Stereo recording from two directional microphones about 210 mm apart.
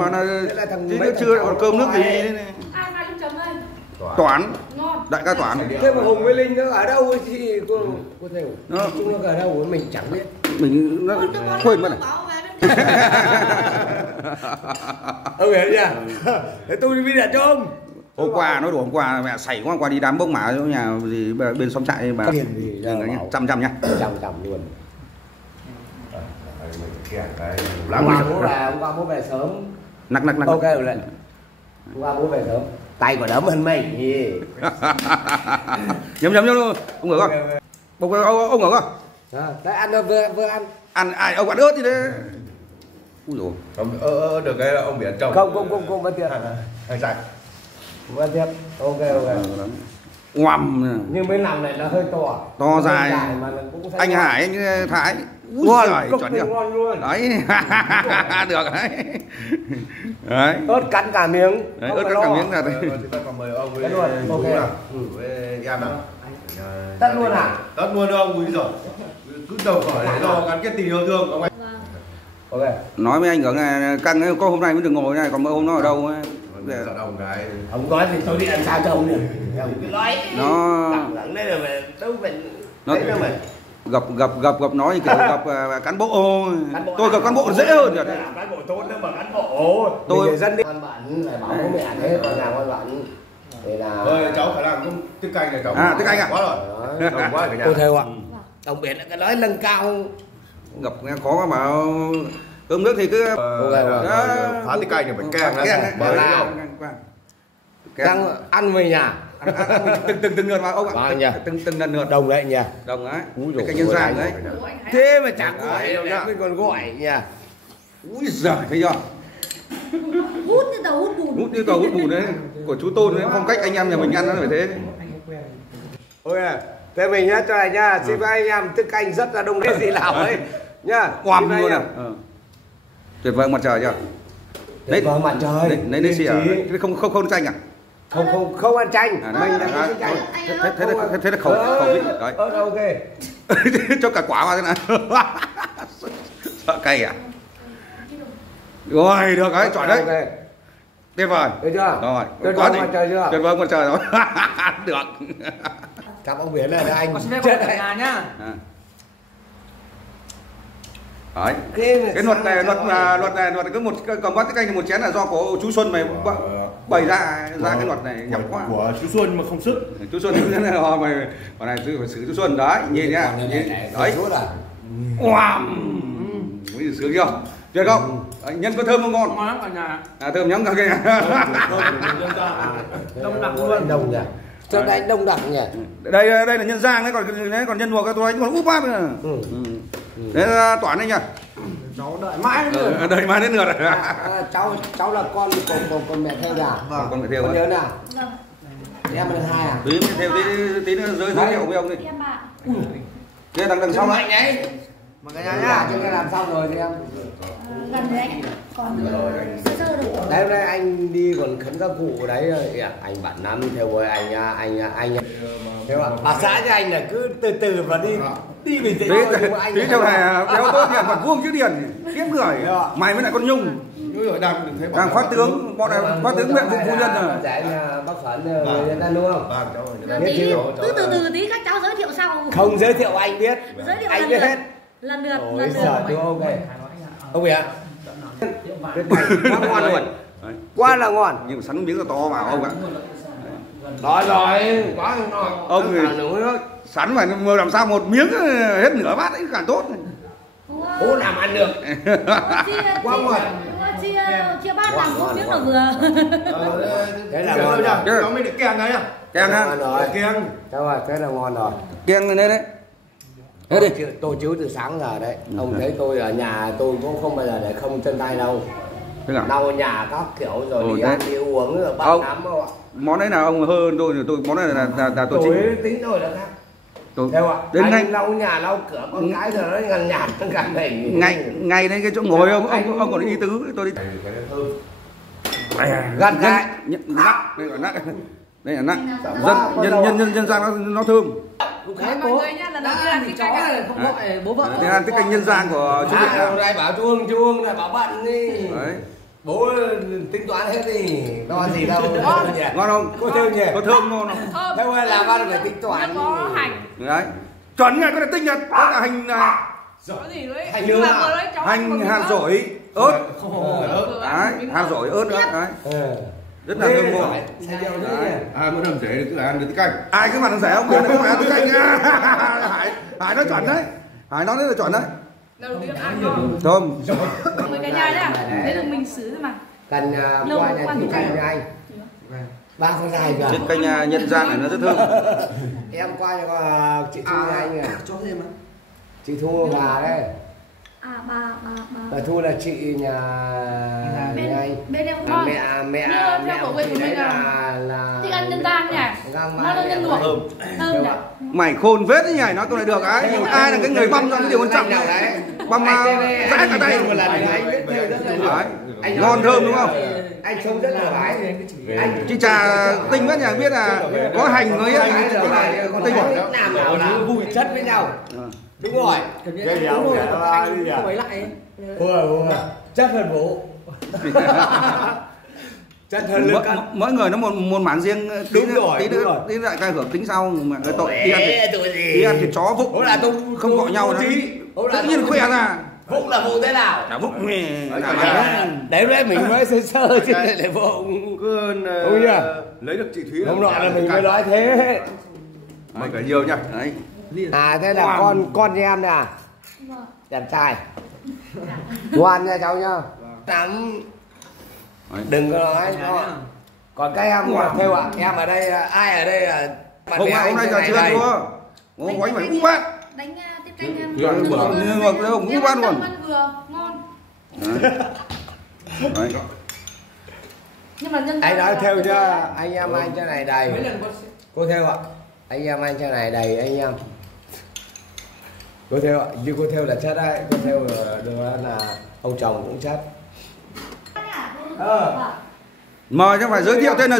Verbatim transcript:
Chứ chưa còn cơm nước gì đây này. Ai pha chấm đây? Toán. Ngon. Đại ca Toán. Thế mà Hùng với Linh nó ở đâu thì cô cô thầy nó chúng nó ở đâu mình chẳng biết. Mình nó quên mất này. Ông hiểu chưa? Thế tôi đi video cho ông. Hôm qua nói đùa hôm qua mẹ xảy quá, qua đi đám bông mã ở nhà gì bên xóm trại bà trăm trăm nhá. Trăm trăm luôn. Hôm qua bố là hôm qua bố về sớm. Nắc nắc nắc. Ok rồi lên. Hôm qua bố về sớm. Tay của đấm hơn mình gì. Nhấm nhấm nhấm luôn. Ông ngửa không? Ông ông ông ngửa không? Đấy ăn rồi vừa vừa ăn. Ăn ai ông ăn ớt đi đấy. Úi dồi. Không ơ được cái ông bị ăn trông. Không không không không vẫn tiếp. Hơi chạy. Vẫn tiếp. Ok ok. Ngoằm. Nhưng bên nằm này nó hơi to. To dài. Anh Hải anh Thái. Ui giời, chuẩn được. Đấy. Được đấy. Đấy. Ớt cắn cả miếng. Đấy, ớt cắn cả miếng là đây. Còn mời ông với bố nào. Với em nào. Tất luôn hả? Tất luôn đâu ông, úi giời. Cứ đầu khỏi đấy rồi gắn cái tình yêu thương ông anh. Ok. Nói với anh ở ngày căng ấy, có hôm nay mới được ngồi này, còn hôm nó ở đâu ấy. Ông cái ông nói thì tôi đi ăn sao cho ông đi. Ông cứ nói. Nó lẳng đây là đâu mình nó gặp gặp gặp gặp nói kiểu gặp uh, cán bộ. Cán bộ tôi gặp cán bộ dễ hơn rồi đấy. Cán bộ tốt nữa mà cán bộ tôi người dân đi văn bản phải bảo bố mẹ thế còn làm văn bản thì là thôi cháu phải làm công tiết canh này cháu à tiết canh à quá rồi quá rồi tôi theo ạ ông biết là cái nói nâng cao gặp nghe khó mà cơm nước thì cứ phá tiết canh thì phải keng keng ăn về nhà từng từng từng lượt vào ông ạ từng từng lần lượt đồng đấy nhỉ đồng đấy cái nhân gian đấy thế mà chẳng gọi mình còn gọi nhỉ úi giời thấy chưa hút như tàu hút bùn hút như tàu hút bùn đấy của chú Tôn đấy phong cách anh em nhà mình ăn nó phải thế. Ok thế mình nhá cho này nhá xin với anh em thức canh rất là đông cái gì nào ấy nhá oăm luôn à tuyệt vời mặt trời chưa đấy có mặt trời đấy đấy xì à không không không chanh à không không không ăn chanh à, mình đang ăn chanh thế thế thế thế là khẩu khẩu vị đấy ok cho cả quả vào thế này sợ cay à rồi được đấy chọn đấy okay. Tuyệt vời được chưa rồi tuyệt vời mặt trời chưa tuyệt vời mặt trời rồi được cảm ông Biển này là anh chết ở nhà nhá đấy cái luật này luật là luật này luật cứ một cầm bát canh thì một chén là do của chú Xuân mày bày ra ra cái luật này nhầm quá của chú Xuân mà không sức chú Xuân thì thế là mày còn này phải xử chú Xuân đấy nhìn nhá nhìn đấy wow mới sướng chưa tuyệt không nhân có thơm không ngon ngon lắm cả nhà à thơm nhắm cả kia đông đặc luôn đông nhỉ cho đây đông đặc nhỉ đây đây là nhân giang đấy còn đấy còn nhân luộc cái tôi còn úp bát nữa đấy Toán đấy nhỉ cháu đợi mãi đến lượt đợi mãi đến lượt cháu cháu là con con con, con mẹ theo nhà vâng. Con mẹ theo con nhớ nào em là hai à tí theo tí tí nữa giới giới thiệu với ông đi kia đằng đằng sau này đấy mà cái nhà nhá chưa làm xong rồi thì em gần đấy anh còn sơ sơ được đấy hôm nay anh đi còn khấn các cụ đấy rồi anh bạn nắm theo với anh anh anh theo bà xã cho anh là cứ từ từ và đi đi bình tĩnh thôi anh tí theo này béo tốt tiền còn vuông chữ điền kiếp người mày mới lại con Nhung đang phát tướng bọn này phát tướng nguyện vụ phu nhân rồi dạy bác Phấn người dân ăn đúng không từ từ từ tí các cháu giới thiệu sau không giới thiệu anh biết anh biết hết Lần lượt, lần lượt. Đúng không? Ok. Ok ạ. Cái này quá ngon luôn. Quá là ngon. Nhưng sắn miếng to vào ông ạ. Đó rồi, quá ngon. Ông thì sắn mà làm sao một miếng hết nửa bát ấy càng tốt. Bố làm ăn được. Quá ngon. Chia chia bát làm một miếng là vừa. Thế là ngon rồi. Nó mới được keng đấy nhá. Keng ha. Keng. Rồi, thế là ngon rồi. Keng lên đấy đấy. Thế đi. Tôi chiếu từ sáng giờ đấy. Ông thấy tôi ở nhà tôi cũng không bao giờ để không chân tay đâu. Lau nhà các kiểu rồi đi ăn đi uống rồi bắt nắm không ạ. Món đấy nào ông hơn tôi tôi món này là là, là tôi chính. Tính tôi là khác. Tôi theo ạ. Đến ngay lau nhà lau cửa con cái rồi nó ngăn nhạt nó cả này. Ngay ngay đến cái chỗ ngồi ông ông ông còn ý tứ tôi đi. Gắt lại. Nặng. Đây là nặng. Đây là nặng. Dân nhân nhân nhân nhân giang nó nó thơm. Đấy, bố nhá, là nó ăn thịt chó này không có phải bố vợ. Thế ăn tiết canh nhân giang của chú Việt. Đây bảo chuông chuông này bảo bận đi. Đấy. Bố tính toán hết đi. Lo gì đâu. Ngon không? Có thơm nhỉ? Có thơm ngon không? Thế ơi làm ăn phải tính toán. Có hành. Đấy. Chuẩn này, có thể tinh nhật. Có cả hành này. Có gì đấy? Hành nướng à? Hành hạt dổi, ớt. Đấy, hạt dổi ớt nữa. Đấy. Rất là thơm ngon. À, mỗi lần rể cứ ăn được tiết canh. Ai cứ mặt thằng rể không biết là cứ phải ăn tiết canh nha. Hải, Hải nói chuẩn đấy. Hải nói rất là chuẩn đấy. Đầu tiên ăn không? Thơm. Mời cả nhà nhá. Thế là mình xứ thôi mà. Cần qua nhà tiết canh với anh. Ba con dài kìa. Tiết canh nhân giang này nó rất thơm. Em qua cho chị Thu với anh kìa. Cho thêm á. Chị Thu gà đấy. À ba ba ba. Bà Thu là chị nhà nhà anh. Bên em con. Mẹ mẹ mẹ của mình là là thích ăn nhân giang nhỉ? Nó là nhân luộc. Thơm nhỉ? Mày khôn phết đấy nhỉ, nói tôi lại được ấy. Nhưng ai là cái người băm ra cái điều quan trọng đấy. Băm rãi cả tay một lần anh biết thầy rất là đấy. Ngon thơm đúng không? Anh sống rất là bái. Anh chị trà tinh mất nhà biết là có hành với hành có tinh làm nào là bùi chất với nhau. Đúng rồi. Cái đéo không ấy lại. Ôi chất hơn bố. Chất hơn lực ăn. Mỗi người nó một một mảng riêng. Đúng rồi. Tí nữa tí lại cai hưởng tính sau mà cái tội đi ăn thịt đi ăn thịt chó vụng là tôi không gọi nhau nữa. Tự nhiên khoe ra. Vụng là vụ thế nào? Chả vụng mì. Đấy đấy mình mới sơ sơ chứ lại vụng. Cứ lấy được chị Thúy. Hôm nọ là mình mới nói thế. Mày phải nhiều nhá. Đấy. À thế là con con nhà em nè à? Đẹp trai. Ngoan nha cháu nhá. Tắm. Đừng có nói nó. Còn các em theo ạ, em ở đây ai ở đây là hôm nay hôm nay giờ chưa chưa. Ngon quá phải ngũ bát. Đánh tiếp canh em. Ngược đâu ngũ bát luôn. Vừa ngon. Đấy. Nhưng mà nhân anh nói theo chưa? Anh em anh cho này đầy. Cô theo ạ. Anh em anh cho này đầy anh em. Cô theo ạ, như cô theo là chất đấy, cô theo là, là ông chồng cũng chất. Ờ. Mời cho phải giới thiệu tên là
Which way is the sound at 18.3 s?
Centre (ahead or behind).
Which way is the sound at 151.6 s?
10° left (ahead or behind).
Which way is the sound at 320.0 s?
10° right (ahead or behind).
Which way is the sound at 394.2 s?
30° left (ahead or behind).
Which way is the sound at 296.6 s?
30° left (ahead or behind).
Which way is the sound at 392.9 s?
5° left (ahead or behind).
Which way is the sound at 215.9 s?
40° left (ahead or behind).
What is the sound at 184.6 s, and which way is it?
A man's voice, 30° left (ahead or behind).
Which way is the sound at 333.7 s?
5° right (ahead or behind).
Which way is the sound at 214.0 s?
50° left (ahead or behind).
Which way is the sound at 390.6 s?
40° left (ahead or behind).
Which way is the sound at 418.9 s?
40° left (ahead or behind).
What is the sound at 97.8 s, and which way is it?
A man's voice, 45° left (ahead or behind).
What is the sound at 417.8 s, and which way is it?
A man's voice, 35° left (ahead or behind).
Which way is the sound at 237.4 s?
35° left (ahead or behind).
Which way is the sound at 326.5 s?
15° right (ahead or behind).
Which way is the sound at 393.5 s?
40° left (ahead or behind).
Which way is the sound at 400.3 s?
30° left (ahead or behind).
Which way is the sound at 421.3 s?
45° left (ahead or behind).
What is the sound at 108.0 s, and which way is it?
A man's voice, 50° left (ahead or behind).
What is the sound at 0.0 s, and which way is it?
A man's voice, 5° right (ahead or behind).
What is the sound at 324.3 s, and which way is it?
A man's voice, 15° right (ahead or behind).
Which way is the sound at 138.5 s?
10° left (ahead or behind).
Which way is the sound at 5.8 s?
50° left (ahead or behind).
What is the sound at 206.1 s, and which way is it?
A man's voice, 25° left (ahead or behind).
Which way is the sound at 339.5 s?
40° right (ahead or behind).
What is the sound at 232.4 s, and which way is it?
A man's voice, 30° left (ahead or behind).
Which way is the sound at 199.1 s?
30° left (ahead or behind).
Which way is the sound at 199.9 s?
5° right (ahead or behind).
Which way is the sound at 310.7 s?
35° left (ahead or behind).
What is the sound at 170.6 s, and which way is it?
A man's voice, 5° right (ahead or behind).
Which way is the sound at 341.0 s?
50° right (ahead or behind).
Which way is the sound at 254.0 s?
55° right (ahead or behind).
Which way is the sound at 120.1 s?
Centre (ahead or behind).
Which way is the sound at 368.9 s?
30° left (ahead or behind).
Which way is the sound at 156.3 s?
45° left (ahead or behind).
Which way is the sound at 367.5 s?
35° left (ahead or behind).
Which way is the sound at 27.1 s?
10° right (ahead or behind).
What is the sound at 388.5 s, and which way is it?
A man's voice, 35° left (ahead or behind).